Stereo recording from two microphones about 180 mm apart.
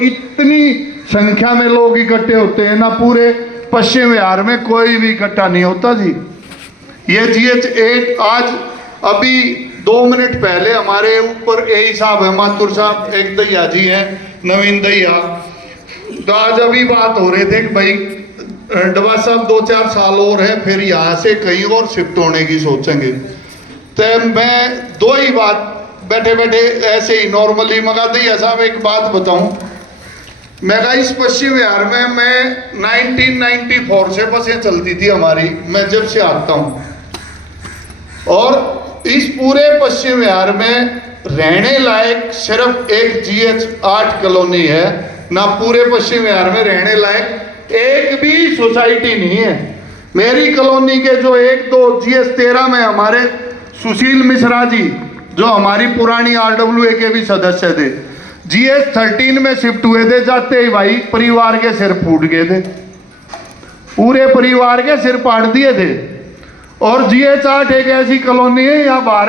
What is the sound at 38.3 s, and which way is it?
A man's voice, 10° right (ahead or behind).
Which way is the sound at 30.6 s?
55° right (ahead or behind).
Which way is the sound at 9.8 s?
15° right (ahead or behind).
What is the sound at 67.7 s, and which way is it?
A man's voice, 20° left (ahead or behind).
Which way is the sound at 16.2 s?
65° right (ahead or behind).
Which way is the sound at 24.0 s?
25° right (ahead or behind).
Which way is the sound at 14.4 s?
45° right (ahead or behind).